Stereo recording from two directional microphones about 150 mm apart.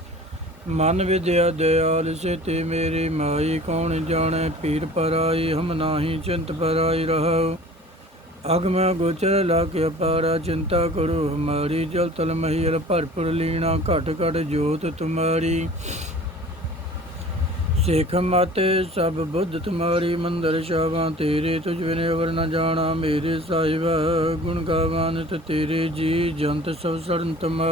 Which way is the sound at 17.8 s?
45° right (ahead or behind).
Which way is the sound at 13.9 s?
40° right (ahead or behind).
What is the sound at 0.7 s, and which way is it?
Speech, 45° right (ahead or behind).